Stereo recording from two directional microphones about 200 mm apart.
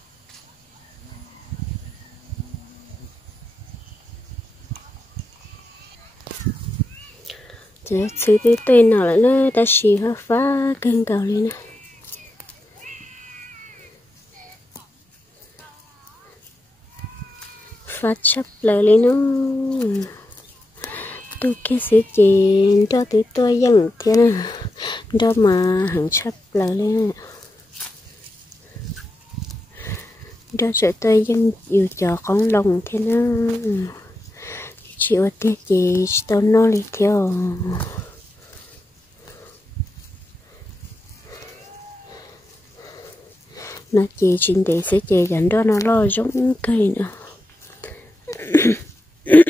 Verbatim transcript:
chế xứ tươi tươi nào là nó ta xì hoa phá cân cầu đi nè phát chấp lời lên nó tôi kia sự chuyện cho tụi tôi dân thế nè đó mà hàng chấp lời lên đó sẽ tôi dân yêu cho con lòng thế nó chịu tiết gì tôi nói đi theo nó chỉ chuyện để sẽ chỉ dẫn đó nó lo giống cây nữa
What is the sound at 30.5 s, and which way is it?
Speech, 15° left (ahead or behind).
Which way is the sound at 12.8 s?
40° right (ahead or behind).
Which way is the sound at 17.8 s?
10° left (ahead or behind).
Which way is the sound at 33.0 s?
10° left (ahead or behind).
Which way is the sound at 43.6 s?
15° left (ahead or behind).